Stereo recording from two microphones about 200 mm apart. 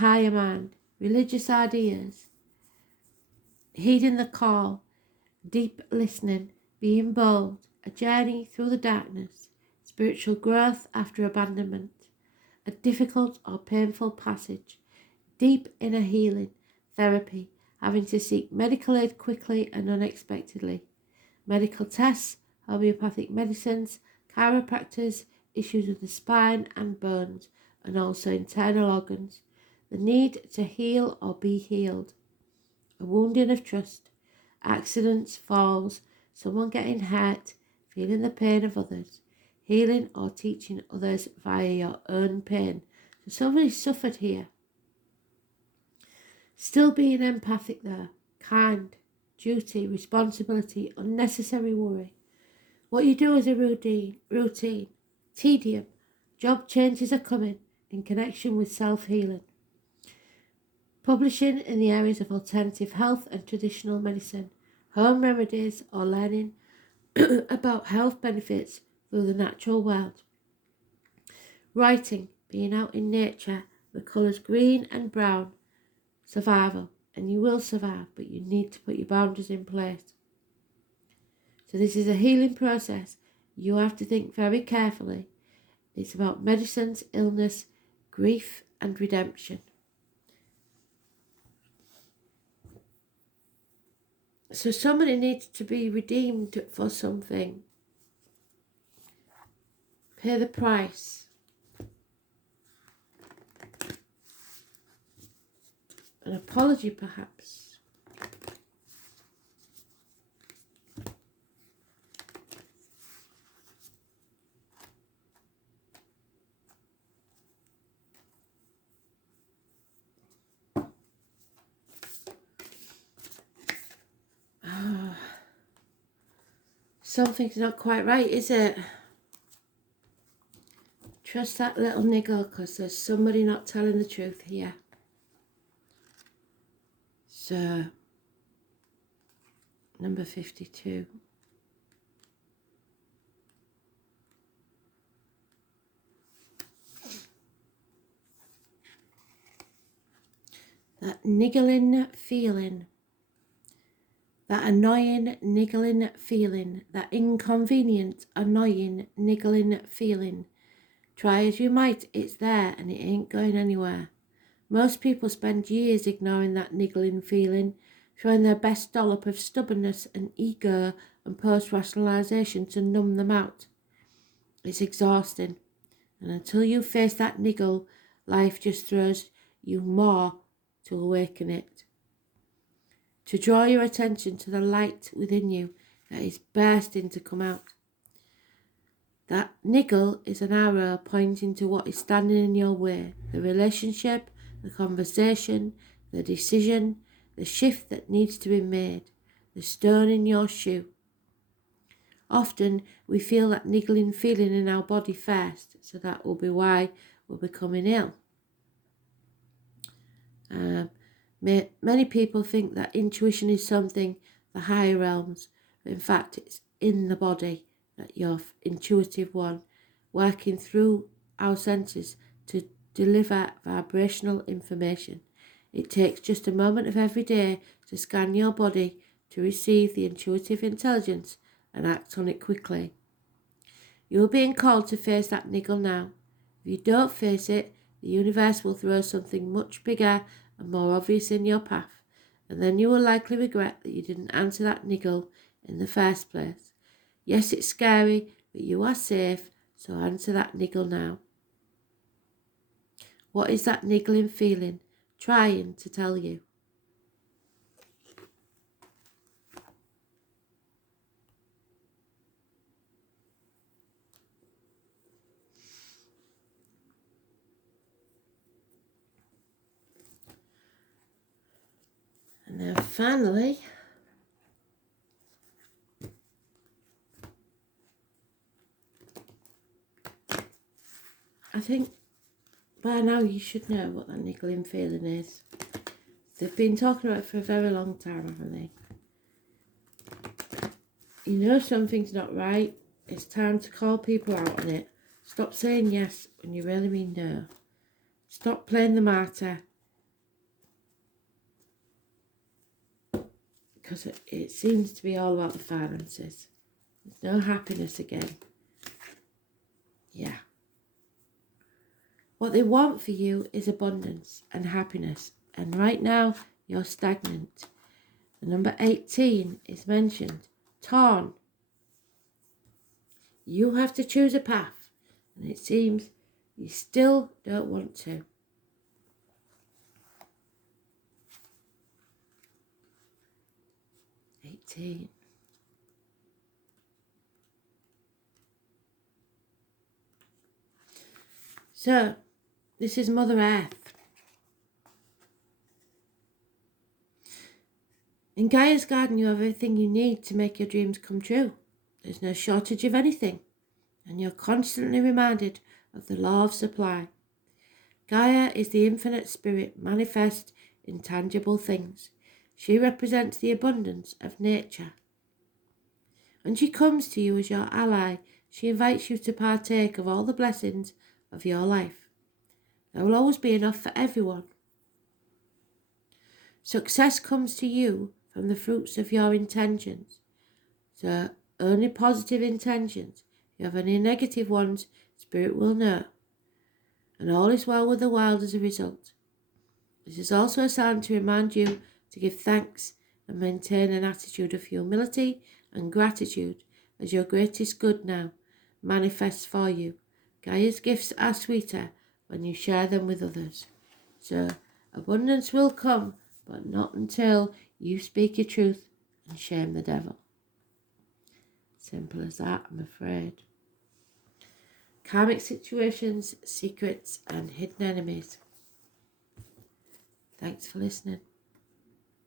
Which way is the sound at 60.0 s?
45° right (ahead or behind).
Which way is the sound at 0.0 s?
45° right (ahead or behind).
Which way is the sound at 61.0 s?
40° right (ahead or behind).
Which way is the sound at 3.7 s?
45° right (ahead or behind).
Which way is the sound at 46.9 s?
40° right (ahead or behind).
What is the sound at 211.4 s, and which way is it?
Speech, 50° right (ahead or behind).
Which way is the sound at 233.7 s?
50° right (ahead or behind).